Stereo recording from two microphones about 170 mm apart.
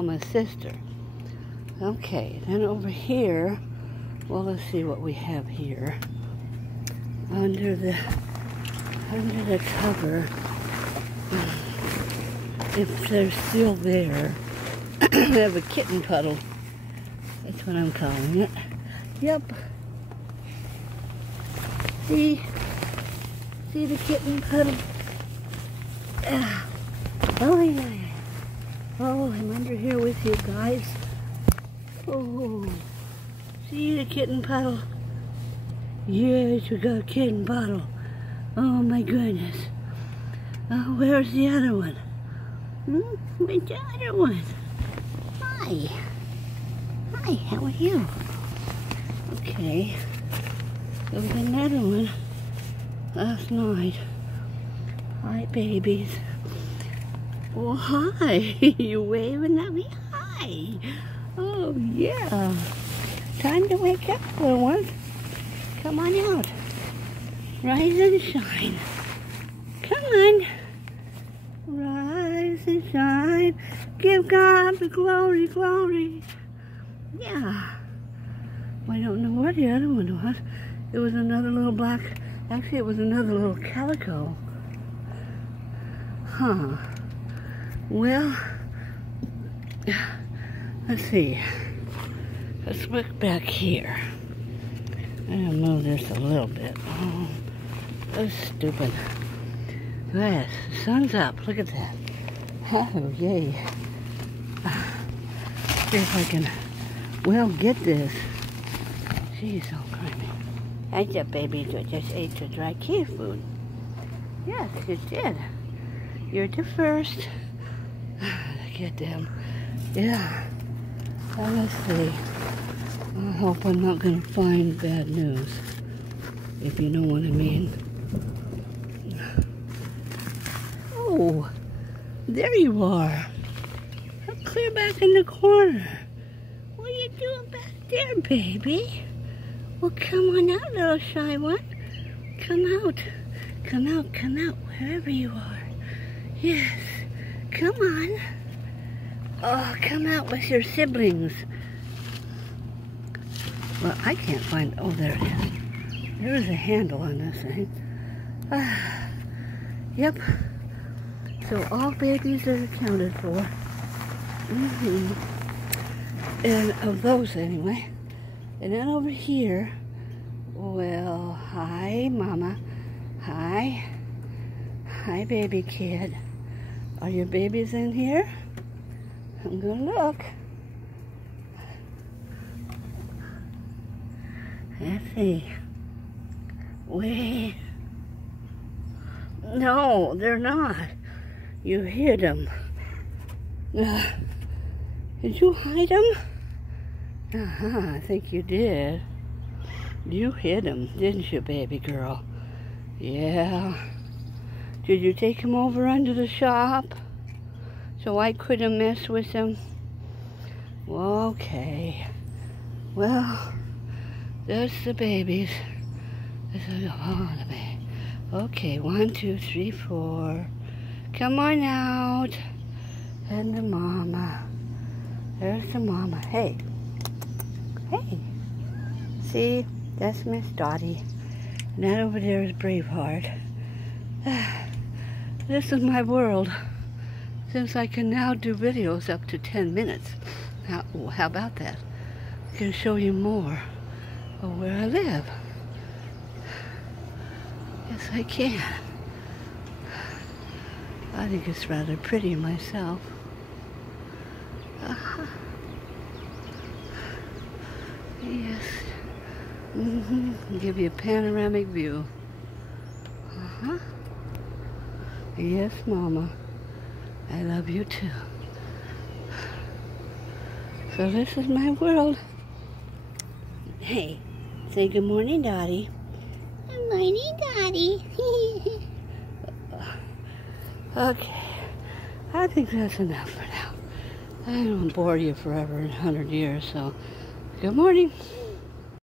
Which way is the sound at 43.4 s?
Centre (ahead or behind).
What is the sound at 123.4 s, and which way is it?
Speech, 40° right (ahead or behind).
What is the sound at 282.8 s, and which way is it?
Speech, 5° right (ahead or behind).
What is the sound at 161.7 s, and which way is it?
Speech, 20° right (ahead or behind).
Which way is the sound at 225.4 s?
15° right (ahead or behind).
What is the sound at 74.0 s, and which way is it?
Speech, 15° right (ahead or behind).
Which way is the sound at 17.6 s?
45° right (ahead or behind).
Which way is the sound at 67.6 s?
25° right (ahead or behind).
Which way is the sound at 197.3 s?
20° right (ahead or behind).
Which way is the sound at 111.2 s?
15° right (ahead or behind).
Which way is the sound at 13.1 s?
40° right (ahead or behind).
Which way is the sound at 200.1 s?
5° right (ahead or behind).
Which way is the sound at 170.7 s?
10° right (ahead or behind).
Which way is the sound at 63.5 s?
5° right (ahead or behind).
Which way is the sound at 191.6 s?
15° right (ahead or behind).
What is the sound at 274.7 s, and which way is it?
A woman's voice, 30° right (ahead or behind).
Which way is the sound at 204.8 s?
10° right (ahead or behind).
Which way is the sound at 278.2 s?
90° right.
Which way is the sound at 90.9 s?
20° right (ahead or behind).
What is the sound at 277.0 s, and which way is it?
A child's voice, 90° right.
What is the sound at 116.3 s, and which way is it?
Speech, 10° right (ahead or behind).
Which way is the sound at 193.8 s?
30° right (ahead or behind).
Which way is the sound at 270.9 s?
5° right (ahead or behind).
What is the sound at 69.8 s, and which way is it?
Speech, 30° right (ahead or behind).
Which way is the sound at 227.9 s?
15° right (ahead or behind).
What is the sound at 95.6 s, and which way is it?
A woman's voice, 5° left (ahead or behind).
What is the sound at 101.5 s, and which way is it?
Speech, 15° right (ahead or behind).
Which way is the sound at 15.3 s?
35° right (ahead or behind).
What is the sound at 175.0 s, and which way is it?
Speech, 10° right (ahead or behind).